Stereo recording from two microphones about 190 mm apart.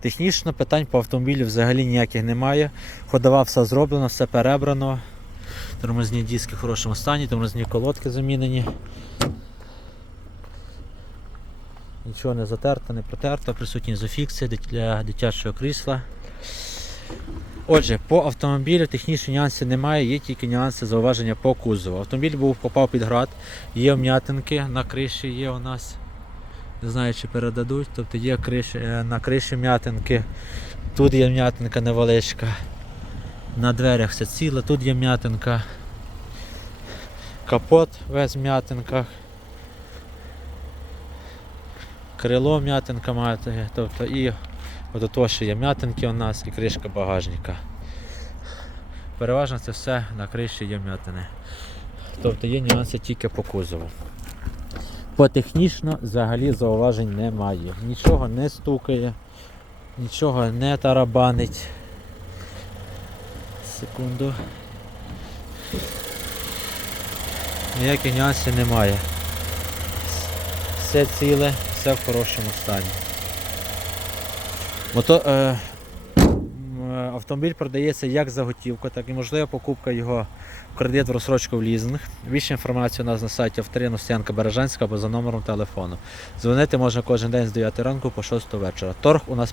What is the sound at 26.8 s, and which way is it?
Speech, centre (ahead or behind).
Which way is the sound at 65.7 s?
10° right (ahead or behind).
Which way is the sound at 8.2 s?
30° left (ahead or behind).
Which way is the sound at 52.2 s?
45° right (ahead or behind).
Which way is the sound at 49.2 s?
5° right (ahead or behind).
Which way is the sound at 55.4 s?
10° left (ahead or behind).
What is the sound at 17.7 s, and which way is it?
Speech, 10° right (ahead or behind).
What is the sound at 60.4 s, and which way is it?
Speech, 5° left (ahead or behind).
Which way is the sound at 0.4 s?
Centre (ahead or behind).